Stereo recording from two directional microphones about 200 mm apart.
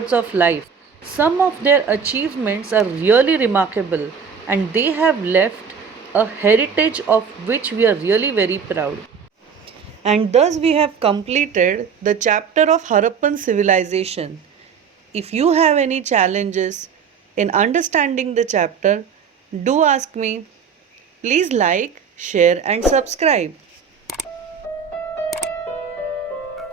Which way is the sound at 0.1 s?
10° right (ahead or behind).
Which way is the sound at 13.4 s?
40° right (ahead or behind).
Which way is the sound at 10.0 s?
35° right (ahead or behind).